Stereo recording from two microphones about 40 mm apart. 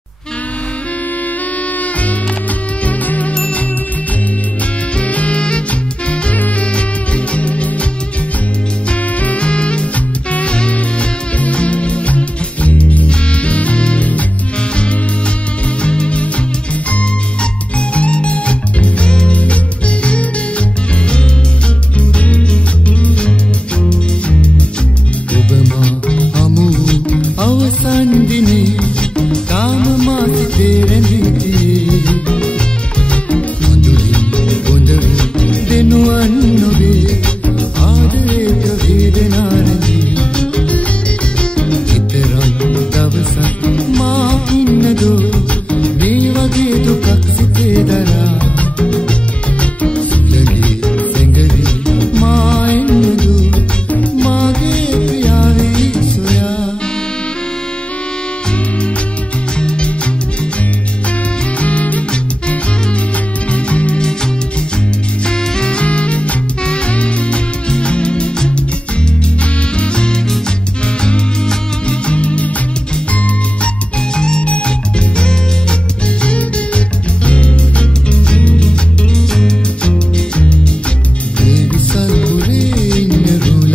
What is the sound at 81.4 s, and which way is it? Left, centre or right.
Music, left.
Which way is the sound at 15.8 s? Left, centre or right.
Left.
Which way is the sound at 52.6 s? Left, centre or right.
Left.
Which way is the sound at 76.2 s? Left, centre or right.
Left.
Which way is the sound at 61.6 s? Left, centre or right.
Left.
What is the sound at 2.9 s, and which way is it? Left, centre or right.
Music, left.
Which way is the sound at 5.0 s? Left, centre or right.
Left.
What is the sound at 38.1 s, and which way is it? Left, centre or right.
Music, left.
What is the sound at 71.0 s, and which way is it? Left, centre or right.
Music, left.